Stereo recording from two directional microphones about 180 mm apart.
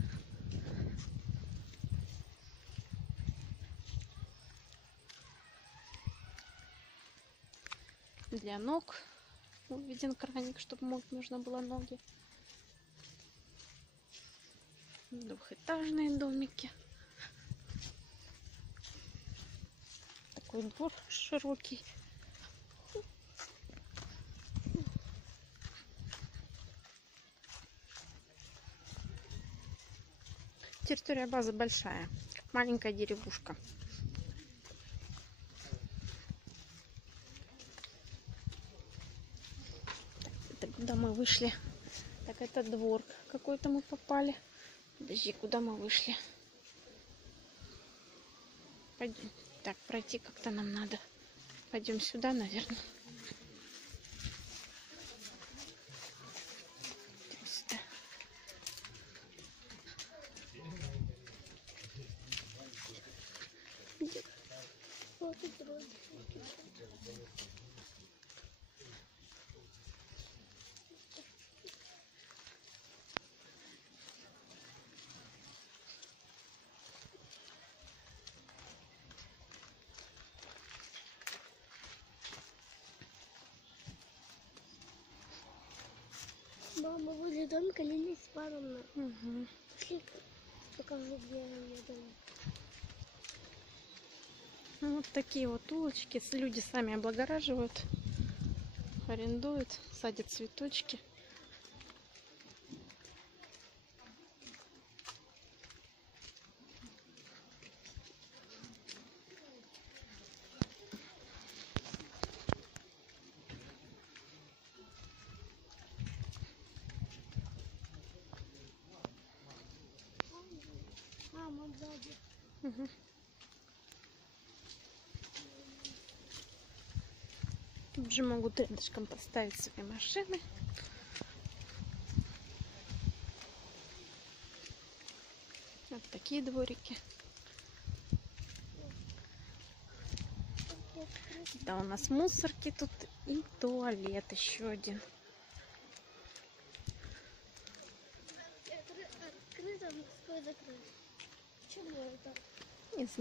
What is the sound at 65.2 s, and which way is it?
Speech, 50° left (ahead or behind).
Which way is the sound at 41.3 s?
20° left (ahead or behind).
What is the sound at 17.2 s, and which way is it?
Dog, 10° left (ahead or behind).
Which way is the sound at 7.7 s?
5° right (ahead or behind).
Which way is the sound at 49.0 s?
Centre (ahead or behind).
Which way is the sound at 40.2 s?
35° left (ahead or behind).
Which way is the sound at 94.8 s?
10° left (ahead or behind).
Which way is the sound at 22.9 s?
10° left (ahead or behind).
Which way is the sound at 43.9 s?
15° left (ahead or behind).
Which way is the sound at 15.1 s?
5° left (ahead or behind).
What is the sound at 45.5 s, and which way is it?
Speech, 20° right (ahead or behind).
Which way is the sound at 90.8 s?
50° left (ahead or behind).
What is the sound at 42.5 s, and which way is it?
Speech, 45° left (ahead or behind).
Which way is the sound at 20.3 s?
25° left (ahead or behind).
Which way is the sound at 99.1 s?
Centre (ahead or behind).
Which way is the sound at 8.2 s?
Centre (ahead or behind).